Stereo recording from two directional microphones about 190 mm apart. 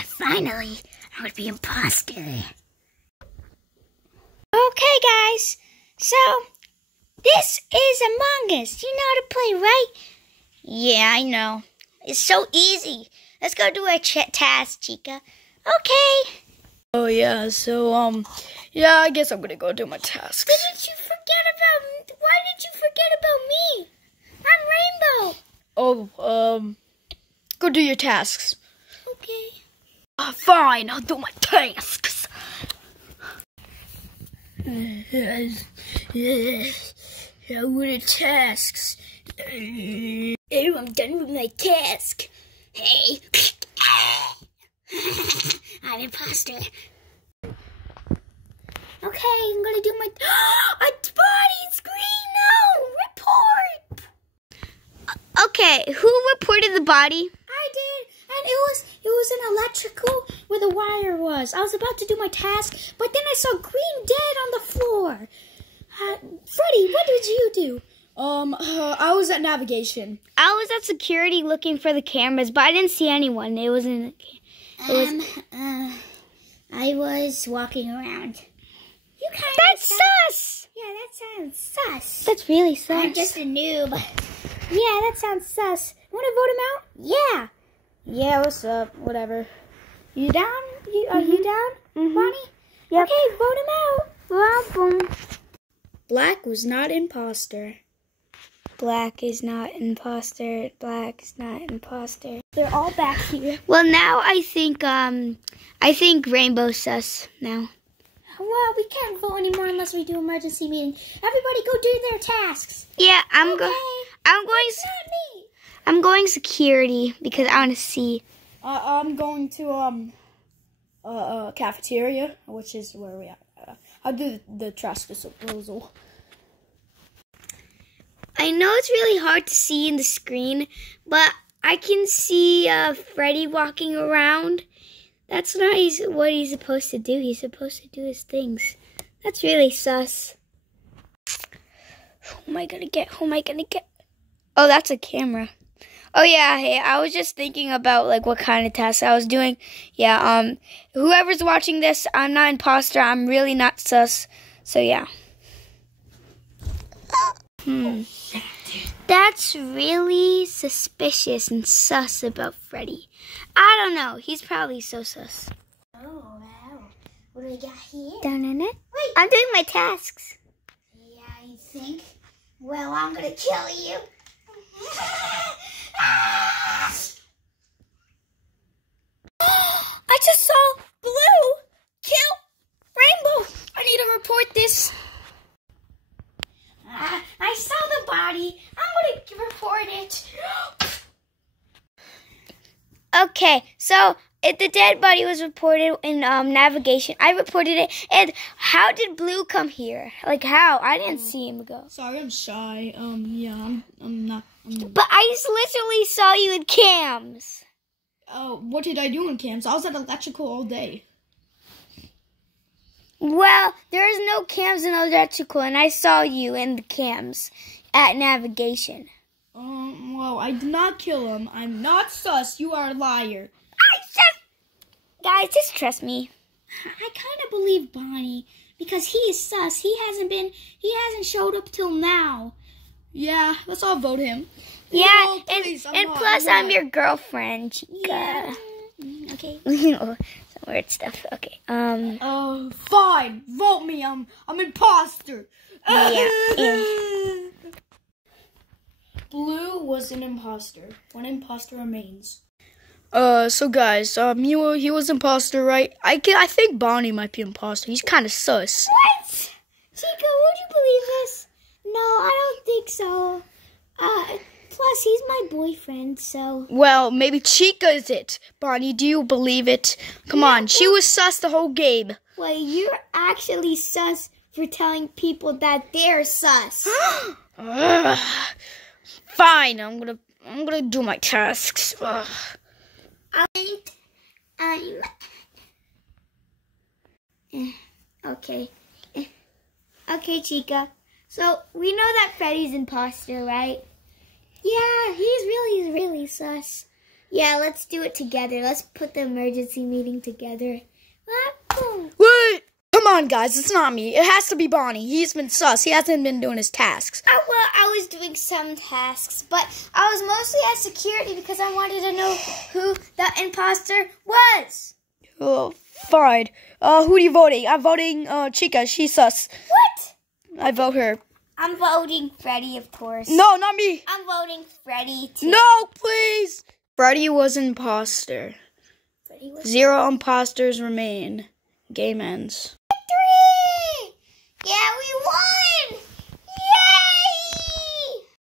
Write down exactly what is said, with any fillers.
Finally, I would be imposter. Okay, guys. So, this is Among Us. You know how to play, right? Yeah, I know. It's so easy. Let's go do our ch task, Chica. Okay. Oh, yeah. So, um, yeah, I guess I'm gonna go do my tasks. Didn't you forget about, why did you forget about me? I'm Rainbow. Oh, um, go do your tasks. Okay. Uh, fine, I'll do my tasks. Yeah, what are tasks? Oh, I'm done with my task. Hey, I'm an imposter. Okay, I'm gonna do my. A body screen. No, report. Okay, who reported the body? I did, and it was it was an electrical where the wire was. I was about to do my task, but then I saw Green dead on the floor. Uh, Freddy, what did you do? Um, uh, I was at navigation. I was at security looking for the cameras, but I didn't see anyone. It wasn't. It was, um, uh, I was walking around. You kind of That's sus! Yeah, that sounds sus. That's really sus. I'm just a noob. Yeah, that sounds sus. Want to vote him out? Yeah. Yeah, what's up? Whatever. You down? You, are mm-hmm. you down, mm-hmm. Bonnie? Yep. Okay, vote him out. Well, boom. Black was not imposter. Black is not imposter. Black is not imposter. They're all back here. Well, now I think um, I think Rainbow's sus now. Well, we can't vote anymore unless we do emergency meeting. Everybody, go do their tasks. Yeah, I'm okay. going. I'm going. It's not me. I'm going security because I want to see. Uh, I'm going to um, uh, uh, cafeteria, which is where we are. Uh, I'll do the, the trash disposal. I know it's really hard to see in the screen, but I can see uh, Freddy walking around. That's not he's, what he's supposed to do. He's supposed to do his things. That's really sus. Who am I gonna get? Who am I gonna get? Oh, that's a camera. Oh yeah, hey, I was just thinking about like what kind of tasks I was doing. Yeah, um, whoever's watching this, I'm not imposter. I'm really not sus. So yeah. Hmm. That's really suspicious and sus about Freddy. I don't know. He's probably so sus. Oh, wow. What do we got here? Down in it? Wait. I'm doing my tasks. Yeah, you think? Well, I'm going to kill you. I just saw Blue kill Rainbow. I need to report this. Uh, I saw the body. I'm going to report it. Okay, so if the dead body was reported in um, navigation. I reported it. And how did Blue come here? Like how? I didn't oh, see him go. Sorry, I'm shy. Um, yeah, I'm, I'm not. I'm... But I just literally saw you in cams. Oh, uh, what did I do in cams? I was at electrical all day. Well, there is no cams in electrical, and I saw you in the cams at navigation. Um, well, I did not kill him. I'm not sus. You are a liar. I just... Guys, just trust me. I kind of believe Bonnie, because he is sus. He hasn't been... He hasn't showed up till now. Yeah, let's all vote him. Yeah, no, please, and, and not, plus I'm, I'm your girlfriend, Chica. Yeah. Okay. Some weird stuff. Okay. Um. Oh, uh, fine. Vote me. I'm I'm imposter. Yeah. yeah. Blue was an imposter. One imposter remains. Uh. So guys, um, he was he was imposter, right? I can, I think Bonnie might be imposter. He's kind of sus. What? Chica, would you believe this? No, I don't think so. Uh. Plus, he's my boyfriend, so... Well, maybe Chica is it. Bonnie, do you believe it? Come yeah, on, she was sus the whole game. Well, you're actually sus for telling people that they're sus. Ugh. Fine, I'm gonna I'm gonna do my tasks. Ugh. I'm... I'm... Okay. Okay, Chica. So, we know that Freddy's imposter, right? Yeah, he's really, really sus. Yeah, let's do it together. Let's put the emergency meeting together. Wait! Come on, guys. It's not me. It has to be Bonnie. He's been sus. He hasn't been doing his tasks. Uh, well, I was doing some tasks, but I was mostly at security because I wanted to know who the imposter was. Oh, fine. Uh, who are you voting? I'm voting uh, Chica. She's sus. What? I vote her. I'm voting Freddy, of course. No, not me. I'm voting Freddy, too. No, please. Freddy was imposter. Freddy was Zero imposters remain. Game ends. Victory! Yeah, we won!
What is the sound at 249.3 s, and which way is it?
Speech, 30° left (ahead or behind).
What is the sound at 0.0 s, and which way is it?
Speech, 5° left (ahead or behind).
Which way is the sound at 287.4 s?
55° left (ahead or behind).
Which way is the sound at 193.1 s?
Centre (ahead or behind).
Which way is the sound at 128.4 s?
Centre (ahead or behind).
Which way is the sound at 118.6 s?
25° right (ahead or behind).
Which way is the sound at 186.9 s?
15° right (ahead or behind).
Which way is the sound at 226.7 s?
40° right (ahead or behind).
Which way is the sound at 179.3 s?
45° left (ahead or behind).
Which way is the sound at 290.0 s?
45° left (ahead or behind).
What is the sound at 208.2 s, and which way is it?
A woman's voice, 40° right (ahead or behind).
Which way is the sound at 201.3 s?
25° left (ahead or behind).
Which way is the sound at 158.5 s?
5° right (ahead or behind).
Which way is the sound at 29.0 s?
60° left (ahead or behind).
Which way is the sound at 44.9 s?
60° left (ahead or behind).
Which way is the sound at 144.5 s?
5° right (ahead or behind).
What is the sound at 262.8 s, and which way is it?
Speech, 40° left (ahead or behind).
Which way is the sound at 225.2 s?
10° right (ahead or behind).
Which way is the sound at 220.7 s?
35° right (ahead or behind).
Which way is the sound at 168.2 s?
10° left (ahead or behind).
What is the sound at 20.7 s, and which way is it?
Child singing, 65° left (ahead or behind).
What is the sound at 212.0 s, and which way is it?
Dog, 40° right (ahead or behind).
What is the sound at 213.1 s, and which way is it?
A child's voice, 10° left (ahead or behind).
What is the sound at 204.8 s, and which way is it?
A child's voice, 10° left (ahead or behind).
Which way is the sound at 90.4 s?
15° left (ahead or behind).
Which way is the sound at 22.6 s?
60° left (ahead or behind).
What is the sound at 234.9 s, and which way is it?
A child's voice, 10° right (ahead or behind).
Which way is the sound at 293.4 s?
45° left (ahead or behind).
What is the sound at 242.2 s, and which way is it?
A woman's voice, 30° right (ahead or behind).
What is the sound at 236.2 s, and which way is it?
A child's voice, centre (ahead or behind).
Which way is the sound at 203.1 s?
40° right (ahead or behind).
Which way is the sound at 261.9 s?
35° left (ahead or behind).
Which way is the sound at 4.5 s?
5° left (ahead or behind).